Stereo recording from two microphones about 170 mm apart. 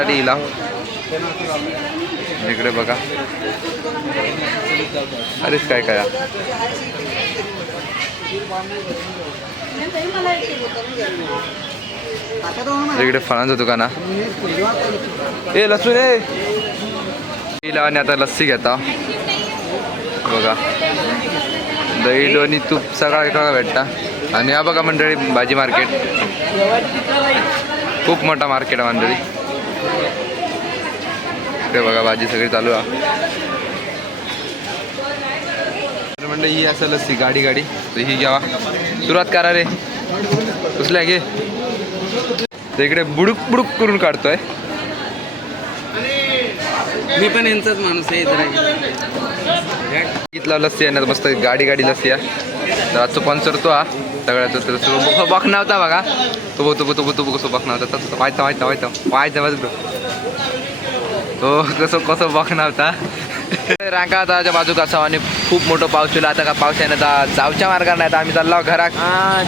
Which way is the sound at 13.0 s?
10° left (ahead or behind).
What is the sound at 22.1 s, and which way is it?
Speech, 10° left (ahead or behind).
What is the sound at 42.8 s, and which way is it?
A man's voice, 5° left (ahead or behind).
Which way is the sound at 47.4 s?
65° left (ahead or behind).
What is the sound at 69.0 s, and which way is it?
Speech, 10° right (ahead or behind).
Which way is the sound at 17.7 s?
5° left (ahead or behind).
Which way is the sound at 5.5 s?
10° left (ahead or behind).